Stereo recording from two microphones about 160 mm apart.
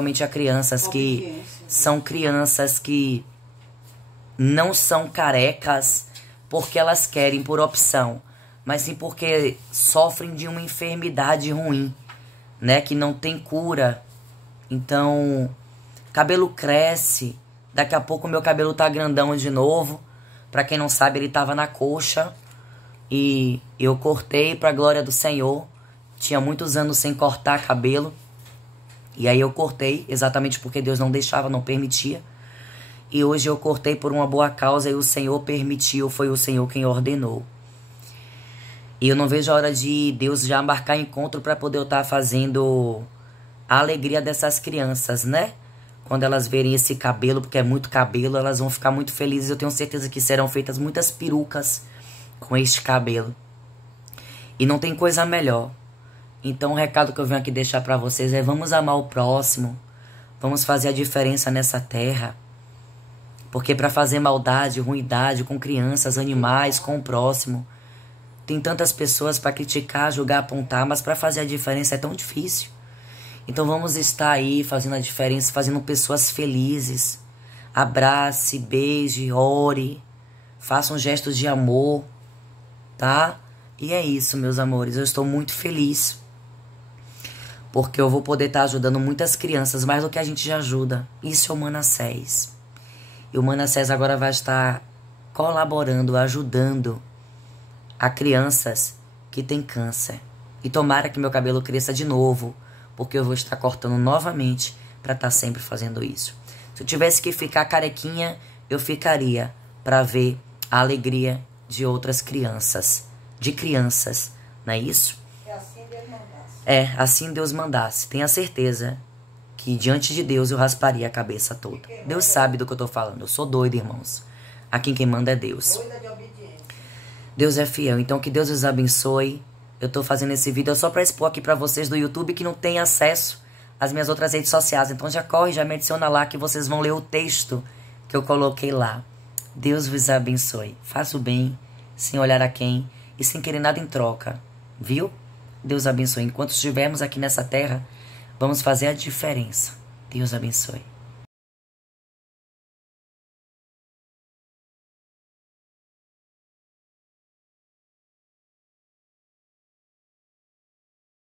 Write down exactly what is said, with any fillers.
Realmente a crianças que são crianças que não são carecas porque elas querem por opção, mas sim porque sofrem de uma enfermidade ruim, né, que não tem cura. Então, cabelo cresce, daqui a pouco meu cabelo tá grandão de novo. Pra quem não sabe, ele tava na coxa e eu cortei pra glória do Senhor. Tinha muitos anos sem cortar cabelo. E aí eu cortei, exatamente porque Deus não deixava, não permitia. E hoje eu cortei por uma boa causa e o Senhor permitiu, foi o Senhor quem ordenou. E eu não vejo a hora de Deus já marcar encontro para poder eu estar fazendo a alegria dessas crianças, né? Quando elas verem esse cabelo, porque é muito cabelo, elas vão ficar muito felizes. Eu tenho certeza que serão feitas muitas perucas com este cabelo. E não tem coisa melhor. Então o recado que eu venho aqui deixar para vocês é: vamos amar o próximo. Vamos fazer a diferença nessa terra. Porque para fazer maldade, ruindade com crianças, animais, com o próximo, tem tantas pessoas para criticar, julgar, apontar, mas para fazer a diferença é tão difícil. Então vamos estar aí fazendo a diferença, fazendo pessoas felizes. Abrace, beije, ore, façam gestos de amor, tá? E é isso, meus amores, eu estou muito feliz, porque eu vou poder estar ajudando muitas crianças, mais do que a gente já ajuda. Isso é o Manassés. E o Manassés agora vai estar colaborando, ajudando a crianças que têm câncer. E tomara que meu cabelo cresça de novo, porque eu vou estar cortando novamente para estar sempre fazendo isso. Se eu tivesse que ficar carequinha, eu ficaria para ver a alegria de outras crianças. De crianças, não é isso? É assim Deus mandasse. É, assim Deus mandasse. Tenha certeza que diante de Deus eu rasparia a cabeça toda. Deus sabe do que eu tô falando. Eu sou doido, irmãos. Aqui quem manda é Deus. Deus é fiel. Então que Deus os abençoe. Eu tô fazendo esse vídeo só pra expor aqui pra vocês do YouTube que não tem acesso às minhas outras redes sociais. Então já corre, já me adiciona lá que vocês vão ler o texto que eu coloquei lá. Deus vos abençoe. Faça o bem, sem olhar a quem e sem querer nada em troca. Viu? Deus abençoe. Enquanto estivermos aqui nessa terra, vamos fazer a diferença. Deus abençoe.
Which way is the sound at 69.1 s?
15° left (ahead or behind).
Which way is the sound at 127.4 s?
20° left (ahead or behind).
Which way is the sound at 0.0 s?
15° left (ahead or behind).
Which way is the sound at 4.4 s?
15° left (ahead or behind).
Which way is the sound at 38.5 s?
15° left (ahead or behind).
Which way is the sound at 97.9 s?
15° left (ahead or behind).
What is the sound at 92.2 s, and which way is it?
Speech, 15° left (ahead or behind).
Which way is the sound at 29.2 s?
15° left (ahead or behind).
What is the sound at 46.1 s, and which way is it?
Speech, 10° left (ahead or behind).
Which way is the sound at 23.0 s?
10° left (ahead or behind).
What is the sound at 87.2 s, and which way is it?
Speech, 15° left (ahead or behind).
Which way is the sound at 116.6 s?
15° left (ahead or behind).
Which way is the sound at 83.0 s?
20° left (ahead or behind).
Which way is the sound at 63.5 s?
15° left (ahead or behind).